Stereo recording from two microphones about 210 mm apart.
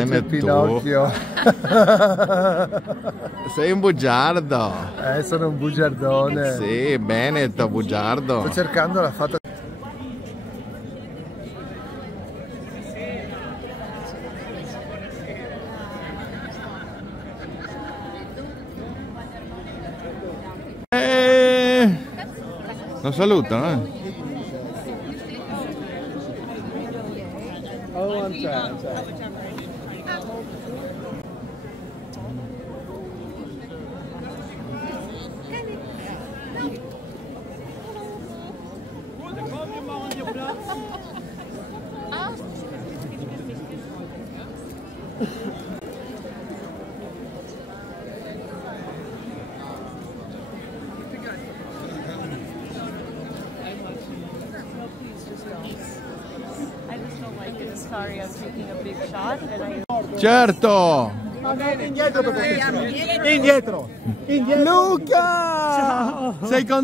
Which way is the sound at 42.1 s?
20° right (ahead or behind).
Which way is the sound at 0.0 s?
Centre (ahead or behind).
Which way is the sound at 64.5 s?
15° left (ahead or behind).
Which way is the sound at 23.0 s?
Centre (ahead or behind).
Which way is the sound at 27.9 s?
25° left (ahead or behind).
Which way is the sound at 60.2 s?
5° right (ahead or behind).